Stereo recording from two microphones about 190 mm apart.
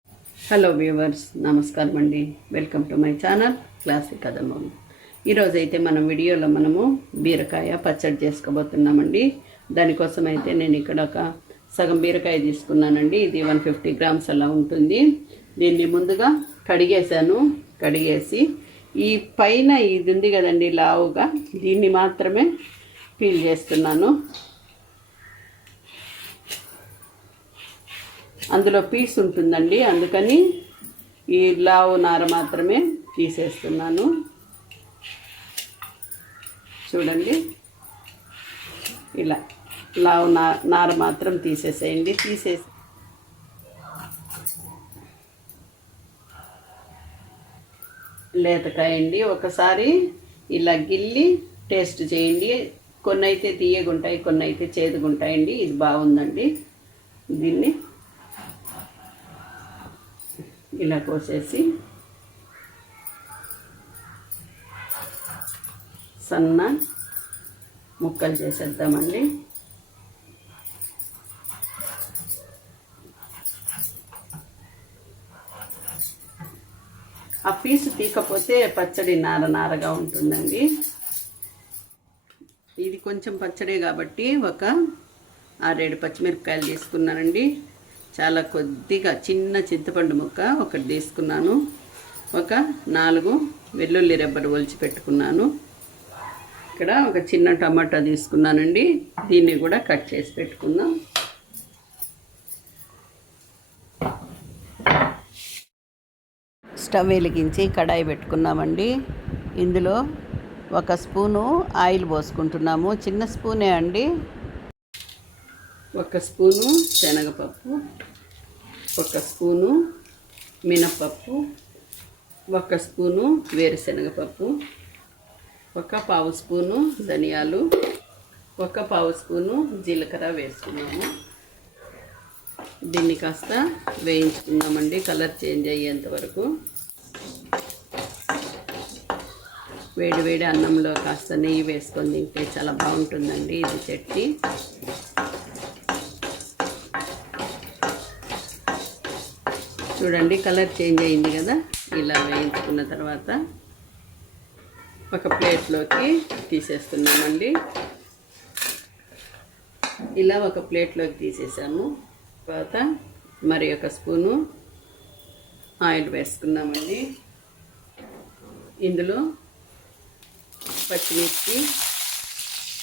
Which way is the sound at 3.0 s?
45° right (ahead or behind).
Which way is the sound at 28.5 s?
30° right (ahead or behind).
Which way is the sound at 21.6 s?
30° right (ahead or behind).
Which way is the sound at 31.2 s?
30° right (ahead or behind).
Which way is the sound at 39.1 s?
25° right (ahead or behind).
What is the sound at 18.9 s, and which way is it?
A woman's voice, 30° right (ahead or behind).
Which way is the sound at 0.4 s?
55° right (ahead or behind).